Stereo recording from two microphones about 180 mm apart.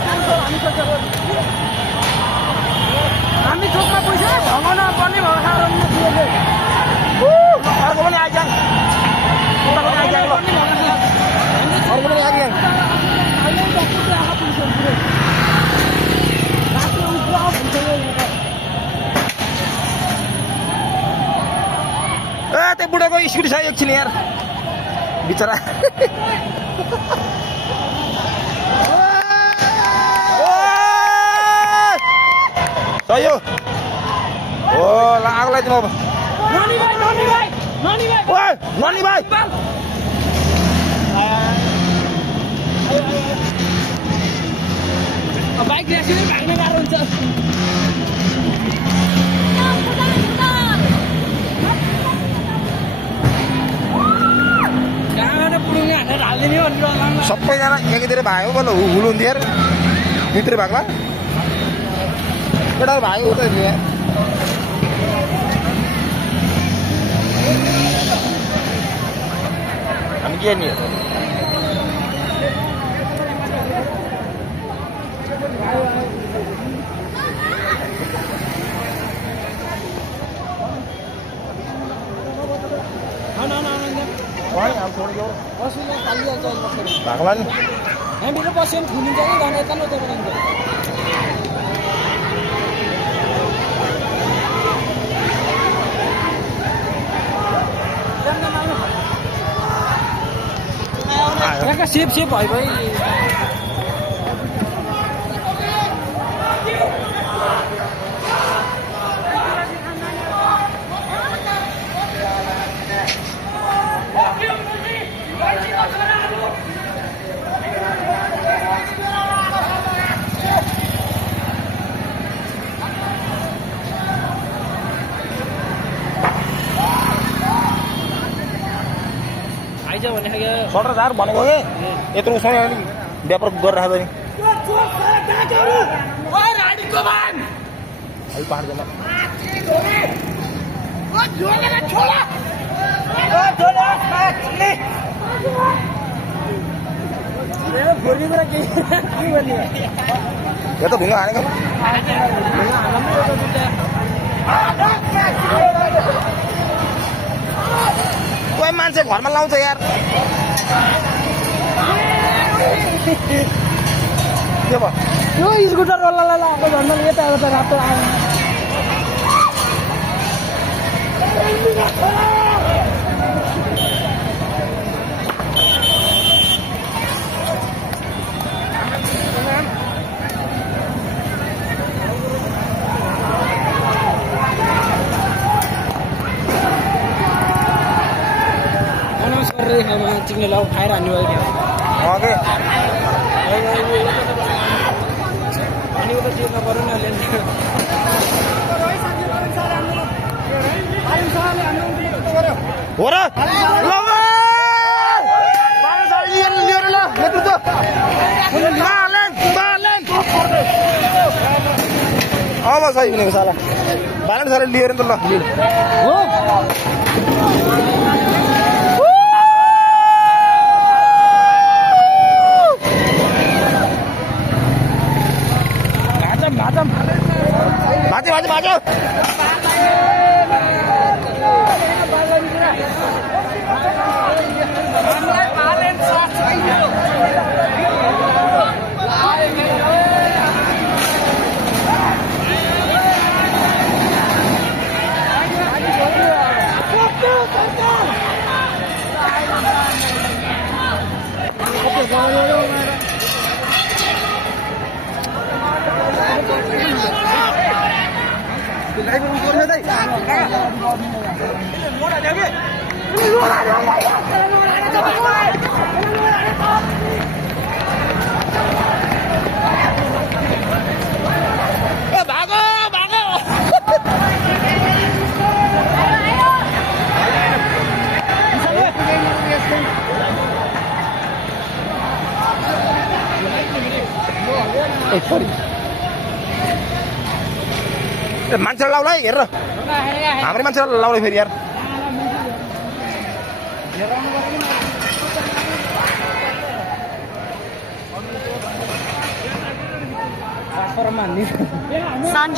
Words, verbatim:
हामी चोकमा पैसा ढङ्गाउन पर्ने भएको कारणले अर्को पनि आइजान् अर्को पनि आइजान् अर्को पनि आइजान् ए त्यो बुढाको स्कुटी छ एकछिन यार बिचरा सही हो ओ लाग्लाई तिम्रो ननी भाइ ननी भाइ ननी भाइ ओए ननी भाइ अब बाइक ल्यासिने भाग्ने गाह्रो हुन्छ गाउँमा पुडुङ्गे हालेर हाल्दिने हो अनि सबैजना एकीतिर भाग्यो बल्ल हुल हुन्थ्यो यार भित्र भाग्ला केटा भाइ उतै थियो हामी के नि भाग्ला नि हामीले बस्यौँ खुलिन्छ कि भने यता न उता बनाइन्छ यहाँका सेप सेप भयो भाइ सटर जार भनेको के यत्रो समय अनि व्यापार गरिरहेको नि अहिले पाँचजना यो त ढुङ्गा हानेको कोही मान्छे घरमा लाउँछ यार के भयो यो स्कुटर वालालाई आएको भन्दा यता यता रातो आयो चिक्ने लाउ खाएर हान्नु भयो क्या ओके अनि उता चिक्न पर्यो नि अलि हो र ल लिएर ल नेतृत्व बालेन बालेन अब सही भनेको साला बालेन सारा लिएर त ल हो भाजी भाजी भाजी भागो भागो मान्छे लाउला हेर हाम्रो मान्छे लाउला फेरि यार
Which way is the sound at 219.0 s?
10° left (ahead or behind).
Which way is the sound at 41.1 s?
35° left (ahead or behind).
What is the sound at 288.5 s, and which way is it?
Speech, 10° left (ahead or behind).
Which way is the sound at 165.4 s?
20° left (ahead or behind).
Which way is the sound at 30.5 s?
5° left (ahead or behind).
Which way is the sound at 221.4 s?
5° left (ahead or behind).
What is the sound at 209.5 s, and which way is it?
Vehicle, 25° left (ahead or behind).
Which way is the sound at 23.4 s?
25° left (ahead or behind).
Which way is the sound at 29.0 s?
55° left (ahead or behind).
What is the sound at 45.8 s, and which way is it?
Speech, 55° left (ahead or behind).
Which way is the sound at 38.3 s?
10° left (ahead or behind).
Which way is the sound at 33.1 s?
Centre (ahead or behind).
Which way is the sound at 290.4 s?
20° left (ahead or behind).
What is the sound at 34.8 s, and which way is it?
Speech, centre (ahead or behind).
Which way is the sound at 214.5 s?
15° left (ahead or behind).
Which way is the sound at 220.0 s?
Centre (ahead or behind).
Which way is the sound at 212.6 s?
15° left (ahead or behind).